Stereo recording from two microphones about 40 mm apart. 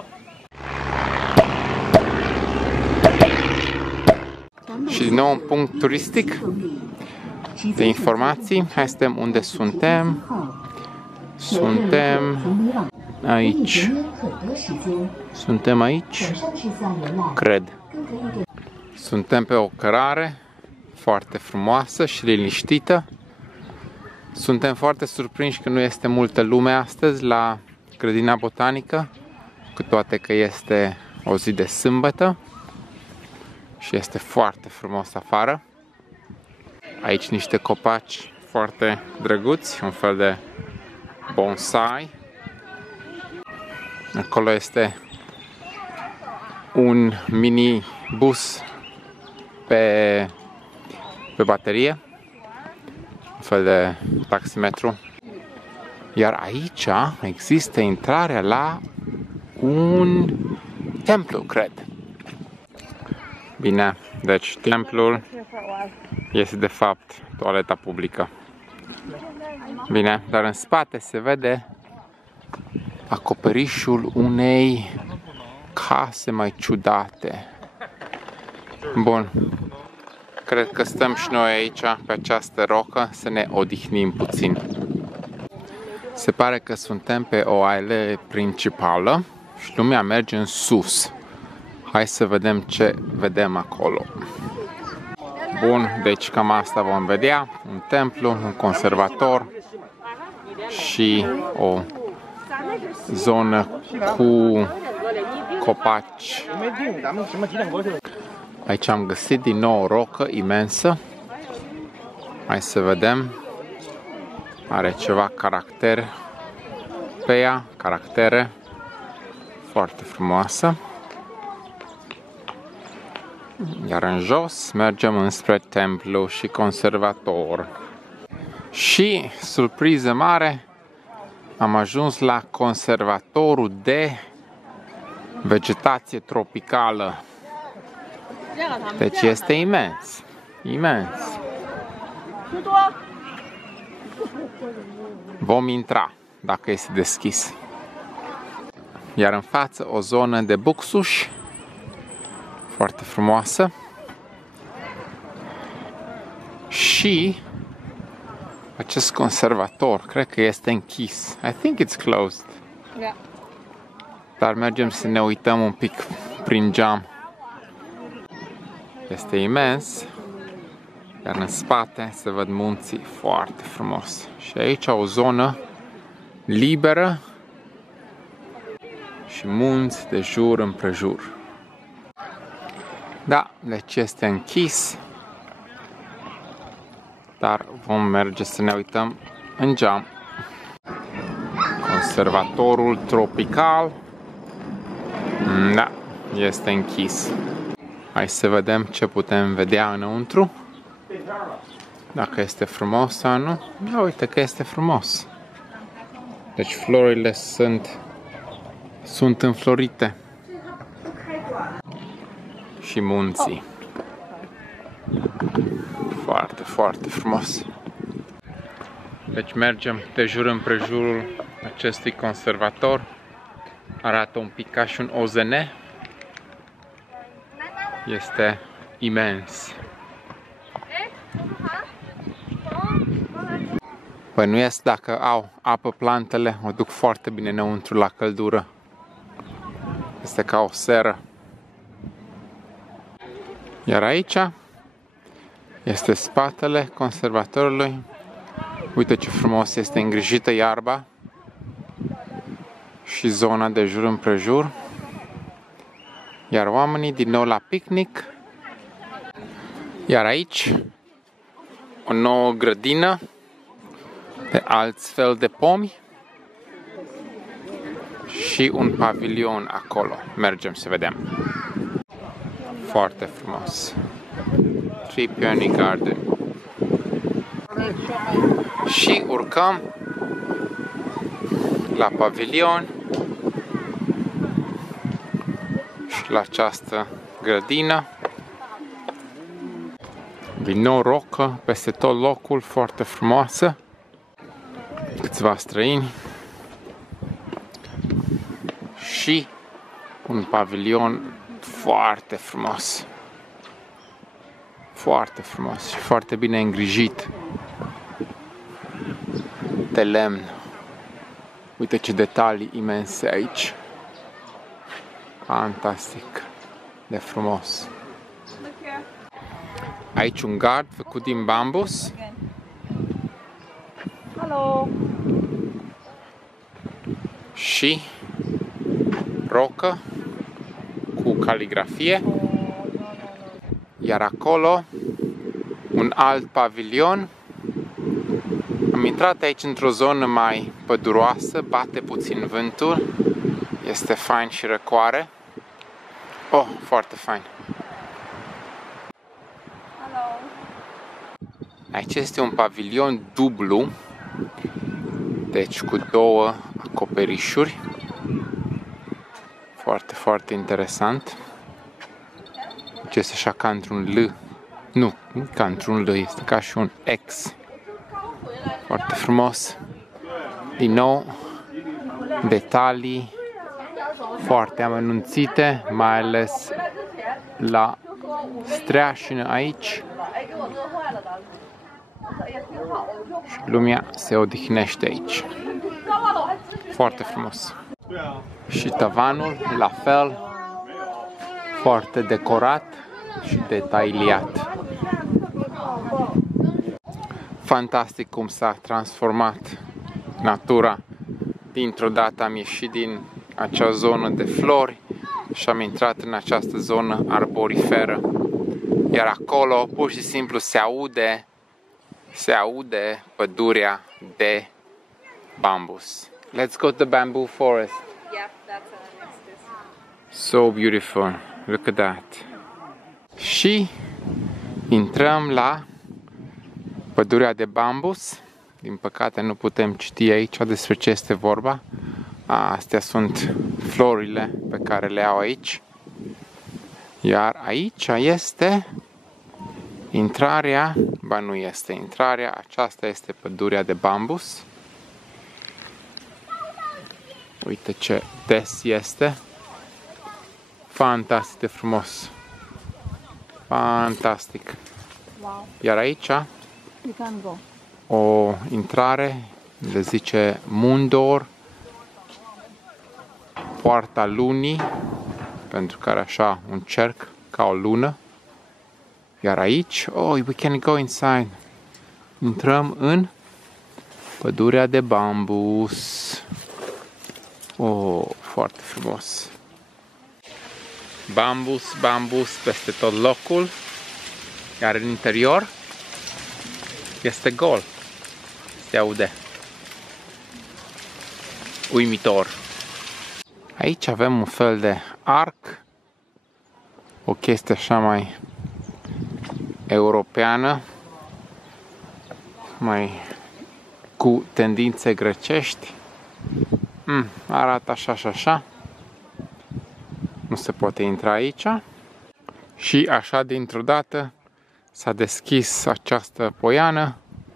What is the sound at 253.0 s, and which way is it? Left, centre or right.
Speech, right.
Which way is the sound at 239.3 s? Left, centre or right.
Centre.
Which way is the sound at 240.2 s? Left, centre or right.
Centre.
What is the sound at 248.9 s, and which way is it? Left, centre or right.
Speech, right.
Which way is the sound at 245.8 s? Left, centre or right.
Right.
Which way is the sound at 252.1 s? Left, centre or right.
Centre.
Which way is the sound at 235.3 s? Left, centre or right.
Centre.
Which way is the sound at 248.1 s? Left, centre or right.
Centre.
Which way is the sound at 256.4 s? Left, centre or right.
Centre.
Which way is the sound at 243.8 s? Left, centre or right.
Right.